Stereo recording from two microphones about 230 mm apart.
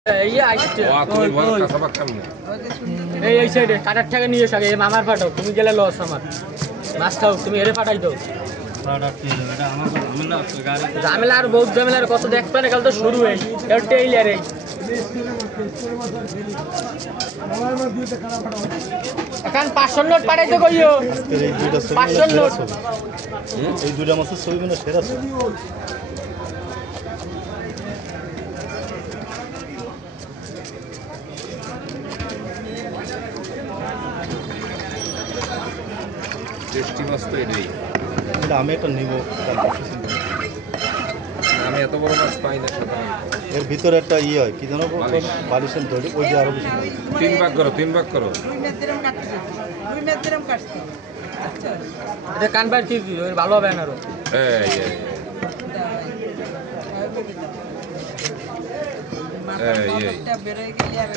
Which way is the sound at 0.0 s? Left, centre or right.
Centre.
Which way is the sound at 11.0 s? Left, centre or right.
Centre.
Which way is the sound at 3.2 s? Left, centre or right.
Centre.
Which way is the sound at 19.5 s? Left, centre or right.
Centre.